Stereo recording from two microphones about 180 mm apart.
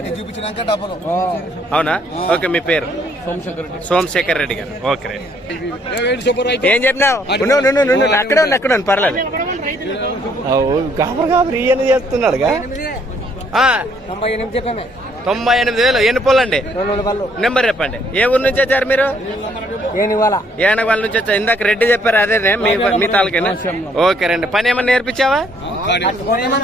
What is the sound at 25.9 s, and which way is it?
Speech, 70° left (ahead or behind).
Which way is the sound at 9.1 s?
50° right (ahead or behind).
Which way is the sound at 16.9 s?
25° left (ahead or behind).